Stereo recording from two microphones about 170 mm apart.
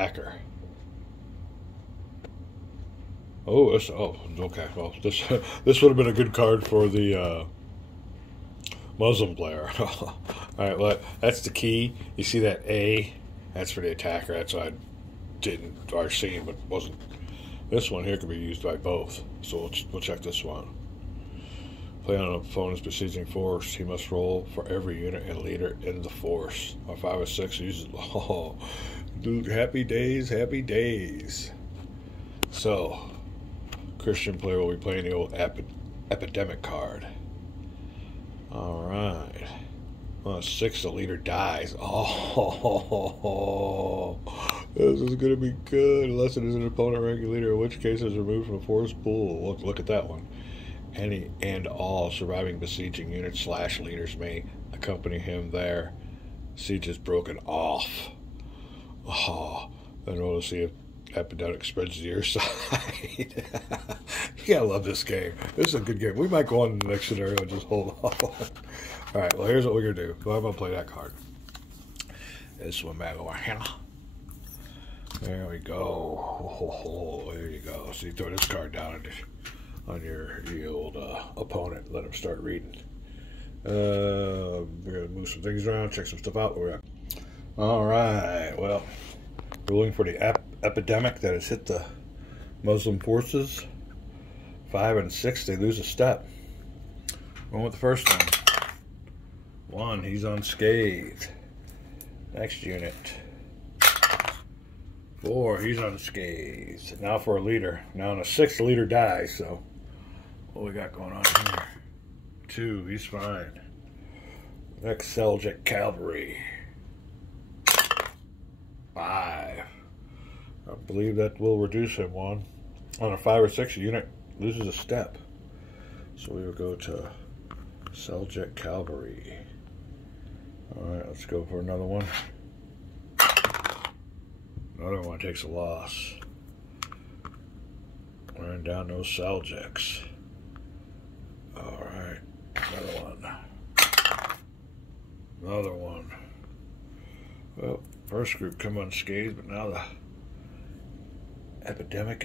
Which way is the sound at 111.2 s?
15° right (ahead or behind).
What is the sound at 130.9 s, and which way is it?
Speech, centre (ahead or behind).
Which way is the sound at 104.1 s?
40° right (ahead or behind).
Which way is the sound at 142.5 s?
90° right.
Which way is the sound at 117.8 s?
10° right (ahead or behind).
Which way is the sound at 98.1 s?
40° right (ahead or behind).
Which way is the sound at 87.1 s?
5° right (ahead or behind).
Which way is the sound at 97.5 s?
Centre (ahead or behind).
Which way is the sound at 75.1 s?
5° left (ahead or behind).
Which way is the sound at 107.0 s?
5° right (ahead or behind).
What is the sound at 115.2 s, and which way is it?
Speech, 10° right (ahead or behind).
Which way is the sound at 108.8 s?
10° right (ahead or behind).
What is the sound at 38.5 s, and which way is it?
Speech, centre (ahead or behind).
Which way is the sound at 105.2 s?
Centre (ahead or behind).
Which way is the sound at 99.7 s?
5° right (ahead or behind).